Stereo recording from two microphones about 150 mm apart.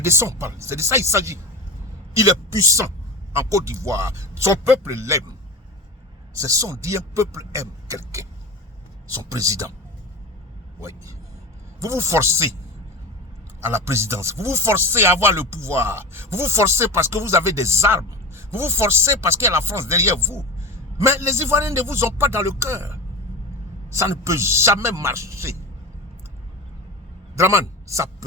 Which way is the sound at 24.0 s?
20° right (ahead or behind).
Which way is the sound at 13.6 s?
15° right (ahead or behind).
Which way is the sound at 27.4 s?
20° right (ahead or behind).